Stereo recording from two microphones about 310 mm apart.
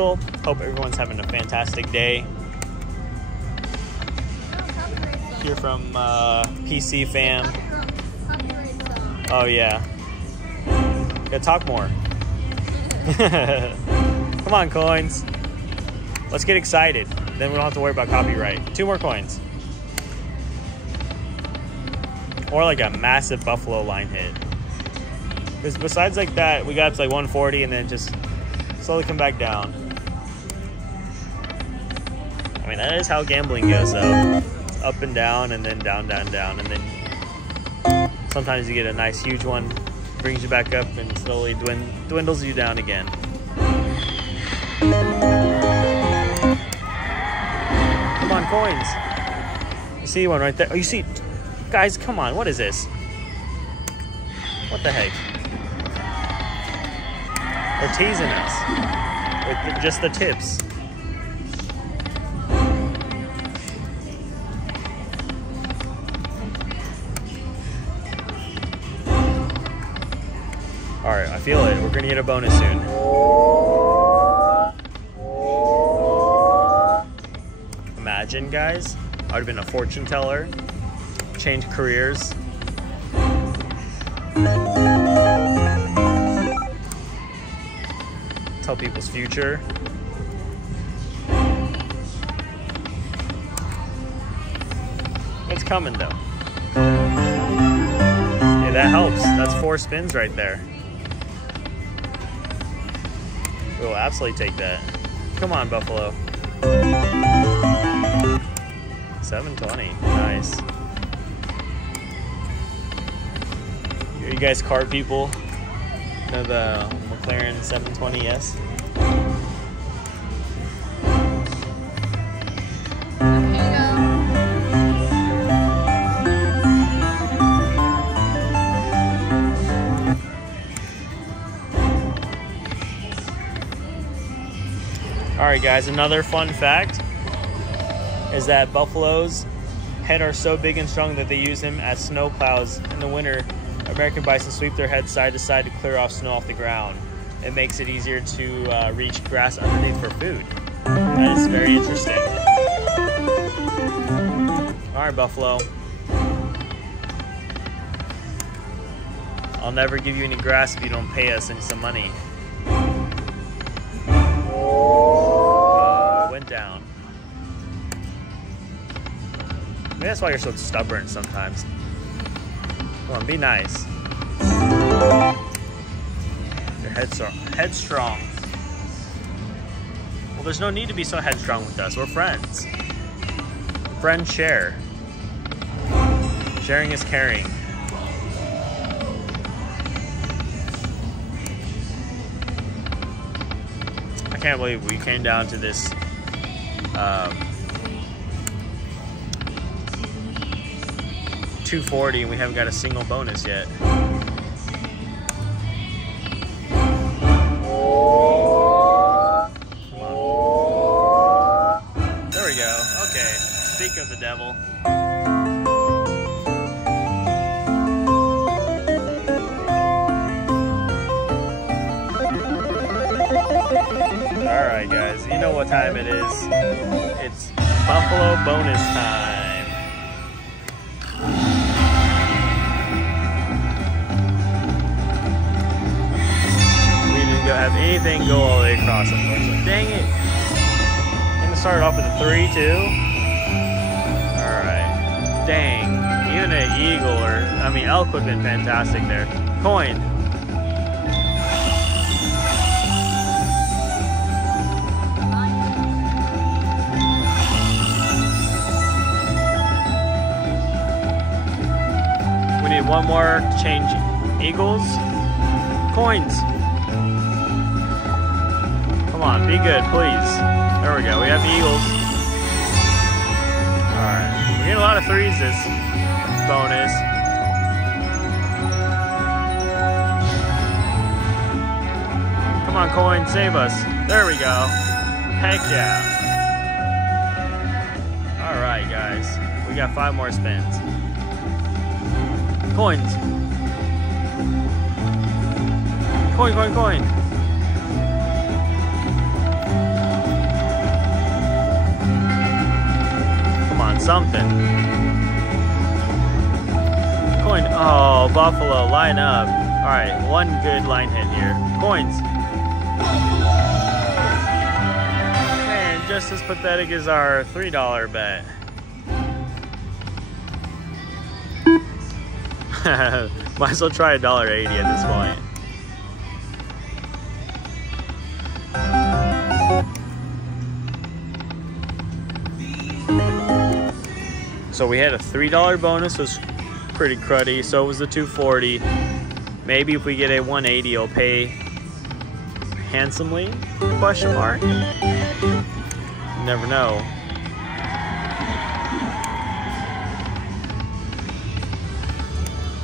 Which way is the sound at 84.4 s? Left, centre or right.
Centre.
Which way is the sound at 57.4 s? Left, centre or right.
Centre.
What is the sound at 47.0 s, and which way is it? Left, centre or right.
Music, centre.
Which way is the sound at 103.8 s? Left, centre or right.
Centre.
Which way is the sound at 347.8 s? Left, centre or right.
Centre.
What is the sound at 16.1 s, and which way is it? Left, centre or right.
Speech, centre.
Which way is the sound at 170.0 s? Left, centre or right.
Centre.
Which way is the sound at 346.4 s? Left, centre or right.
Centre.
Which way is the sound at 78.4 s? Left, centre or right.
Centre.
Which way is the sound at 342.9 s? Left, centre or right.
Centre.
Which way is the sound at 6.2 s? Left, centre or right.
Centre.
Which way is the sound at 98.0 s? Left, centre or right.
Centre.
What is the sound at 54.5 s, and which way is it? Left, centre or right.
Music, centre.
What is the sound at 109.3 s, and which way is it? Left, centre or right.
Speech, centre.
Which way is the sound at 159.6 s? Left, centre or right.
Centre.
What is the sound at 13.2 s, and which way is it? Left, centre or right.
Speech, centre.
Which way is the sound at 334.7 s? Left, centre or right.
Centre.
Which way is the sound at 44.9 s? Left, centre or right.
Centre.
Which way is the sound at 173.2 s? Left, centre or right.
Centre.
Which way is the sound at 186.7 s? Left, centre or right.
Centre.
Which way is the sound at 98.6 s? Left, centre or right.
Centre.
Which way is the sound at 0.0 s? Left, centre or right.
Centre.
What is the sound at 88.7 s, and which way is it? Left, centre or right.
Speech, centre.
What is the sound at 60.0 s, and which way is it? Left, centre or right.
Speech, centre.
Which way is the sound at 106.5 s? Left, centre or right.
Centre.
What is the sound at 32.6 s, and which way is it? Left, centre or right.
Speech, centre.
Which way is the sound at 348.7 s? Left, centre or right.
Centre.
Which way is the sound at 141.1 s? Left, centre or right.
Centre.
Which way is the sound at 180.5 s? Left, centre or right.
Centre.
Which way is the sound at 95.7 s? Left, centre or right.
Centre.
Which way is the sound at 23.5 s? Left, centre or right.
Centre.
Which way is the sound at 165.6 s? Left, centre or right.
Centre.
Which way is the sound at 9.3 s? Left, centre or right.
Centre.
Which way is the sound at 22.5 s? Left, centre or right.
Centre.